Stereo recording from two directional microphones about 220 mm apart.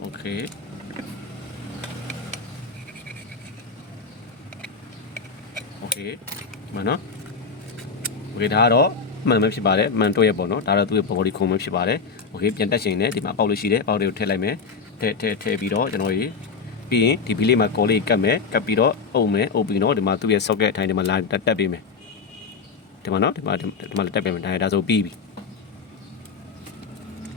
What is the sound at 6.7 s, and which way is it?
Speech, 45° left (ahead or behind).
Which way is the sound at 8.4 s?
50° left (ahead or behind).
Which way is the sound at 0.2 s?
45° left (ahead or behind).